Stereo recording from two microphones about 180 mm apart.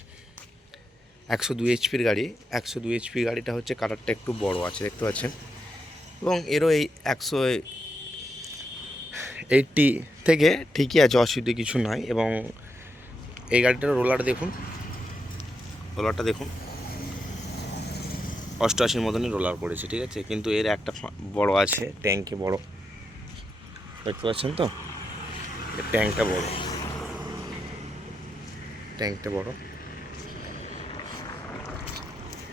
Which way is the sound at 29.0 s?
20° right (ahead or behind).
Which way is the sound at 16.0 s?
Centre (ahead or behind).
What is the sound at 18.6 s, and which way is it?
Speech, centre (ahead or behind).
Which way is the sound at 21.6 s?
15° right (ahead or behind).